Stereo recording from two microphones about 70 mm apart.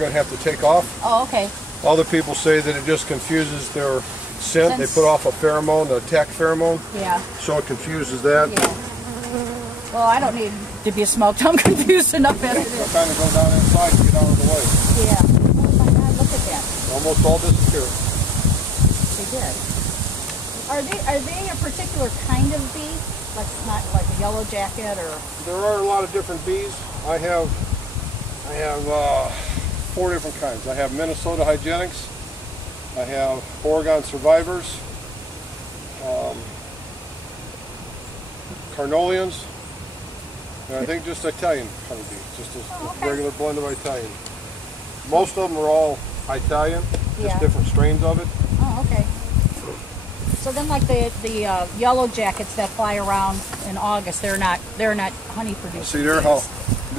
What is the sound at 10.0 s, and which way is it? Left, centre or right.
Speech, right.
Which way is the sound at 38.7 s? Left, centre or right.
Centre.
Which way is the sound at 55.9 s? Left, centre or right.
Centre.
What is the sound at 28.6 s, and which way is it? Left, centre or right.
Speech, centre.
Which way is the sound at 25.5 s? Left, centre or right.
Centre.